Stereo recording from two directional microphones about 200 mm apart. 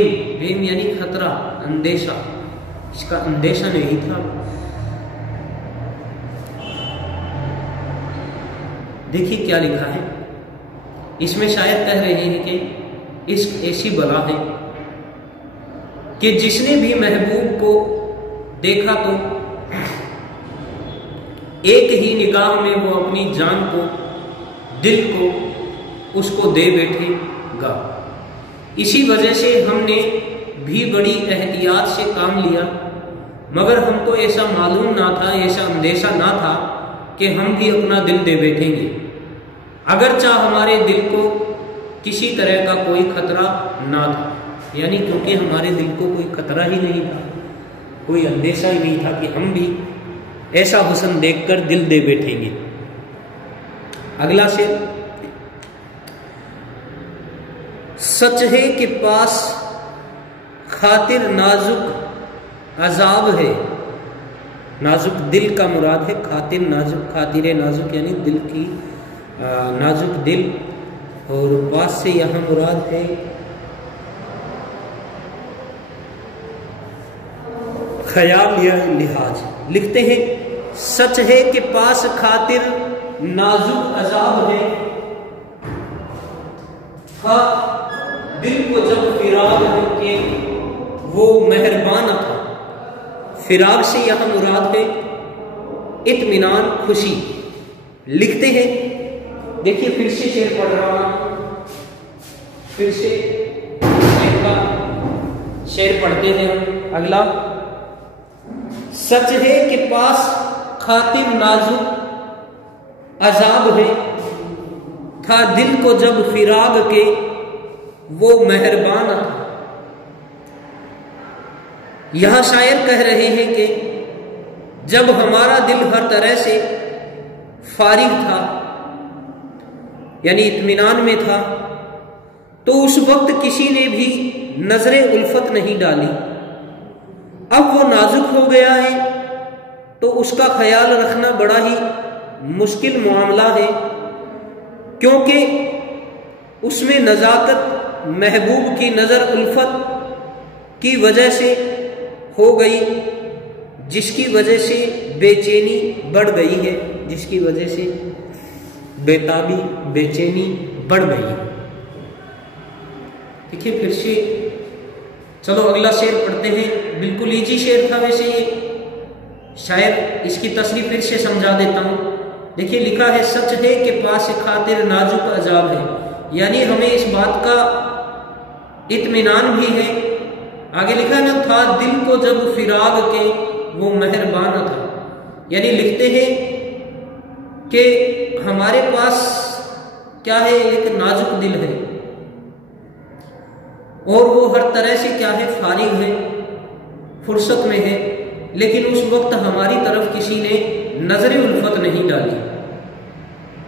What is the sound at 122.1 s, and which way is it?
A man's voice, 60° left (ahead or behind).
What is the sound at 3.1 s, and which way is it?
A woman's voice, 60° left (ahead or behind).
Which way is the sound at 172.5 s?
60° left (ahead or behind).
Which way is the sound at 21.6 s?
60° left (ahead or behind).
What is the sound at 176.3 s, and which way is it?
A man's voice, 60° left (ahead or behind).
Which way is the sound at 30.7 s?
60° left (ahead or behind).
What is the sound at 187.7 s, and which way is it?
A woman's voice, 60° left (ahead or behind).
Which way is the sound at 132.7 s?
60° left (ahead or behind).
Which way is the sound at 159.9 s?
55° left (ahead or behind).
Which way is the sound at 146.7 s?
60° left (ahead or behind).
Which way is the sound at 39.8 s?
60° left (ahead or behind).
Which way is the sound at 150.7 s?
60° left (ahead or behind).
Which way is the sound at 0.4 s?
60° left (ahead or behind).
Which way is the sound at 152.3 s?
60° left (ahead or behind).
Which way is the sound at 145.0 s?
60° left (ahead or behind).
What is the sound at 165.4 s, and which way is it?
A man's voice, 60° left (ahead or behind).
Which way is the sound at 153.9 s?
55° left (ahead or behind).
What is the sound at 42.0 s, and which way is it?
A man's voice, 60° left (ahead or behind).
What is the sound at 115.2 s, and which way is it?
A man's voice, 55° left (ahead or behind).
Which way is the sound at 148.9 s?
60° left (ahead or behind).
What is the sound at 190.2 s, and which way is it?
A woman's voice, 60° left (ahead or behind).